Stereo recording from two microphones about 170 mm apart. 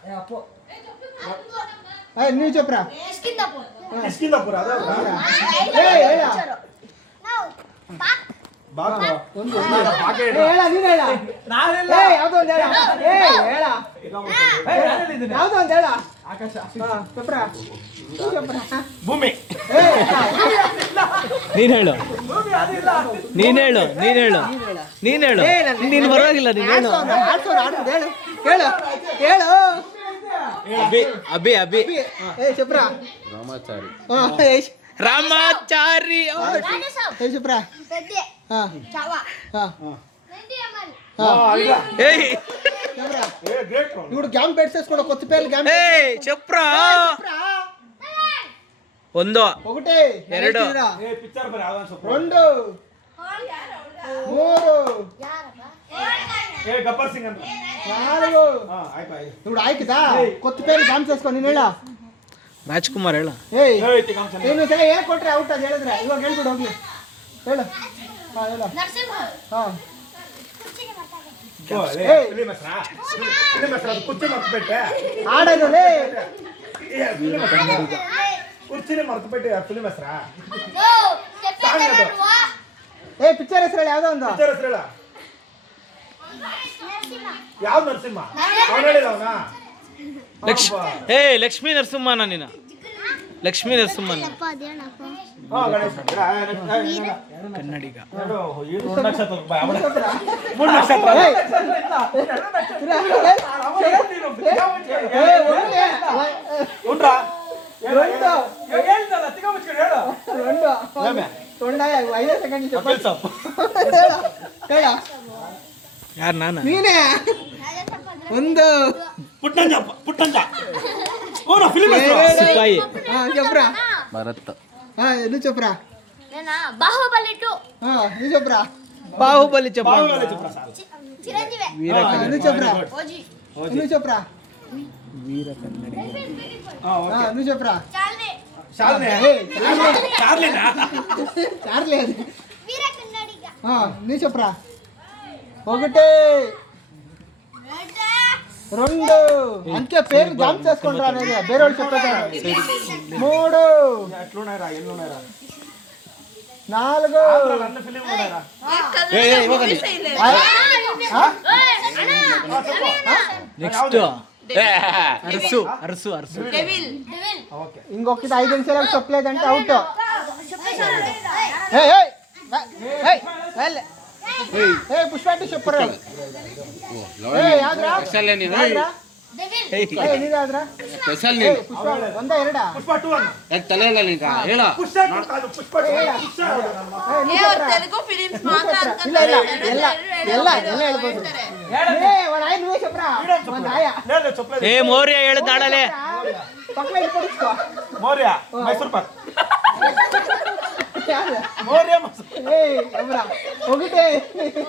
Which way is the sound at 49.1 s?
15° right (ahead or behind).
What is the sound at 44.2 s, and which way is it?
Speech, 65° left (ahead or behind).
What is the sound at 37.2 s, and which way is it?
A child's voice, 45° left (ahead or behind).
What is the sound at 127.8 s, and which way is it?
Speech, 70° left (ahead or behind).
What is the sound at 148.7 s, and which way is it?
Speech, 40° left (ahead or behind).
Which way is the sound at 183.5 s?
60° right (ahead or behind).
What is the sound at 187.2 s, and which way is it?
A woman's voice, 15° right (ahead or behind).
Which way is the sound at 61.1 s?
35° left (ahead or behind).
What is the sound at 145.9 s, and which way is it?
Speech, 35° left (ahead or behind).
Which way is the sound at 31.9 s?
75° left (ahead or behind).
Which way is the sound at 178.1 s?
60° right (ahead or behind).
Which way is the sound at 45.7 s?
10° right (ahead or behind).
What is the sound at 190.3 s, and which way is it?
Speech, 5° left (ahead or behind).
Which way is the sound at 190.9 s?
10° right (ahead or behind).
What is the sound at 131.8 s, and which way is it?
Speech, 75° left (ahead or behind).